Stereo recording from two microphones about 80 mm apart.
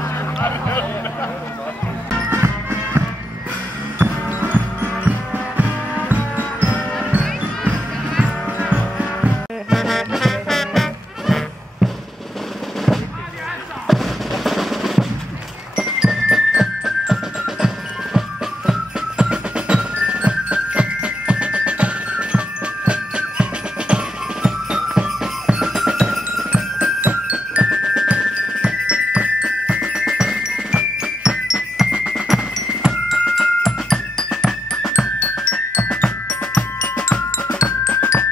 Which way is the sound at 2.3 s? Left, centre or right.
Right.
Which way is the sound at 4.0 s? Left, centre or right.
Right.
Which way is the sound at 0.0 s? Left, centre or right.
Left.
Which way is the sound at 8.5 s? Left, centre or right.
Centre.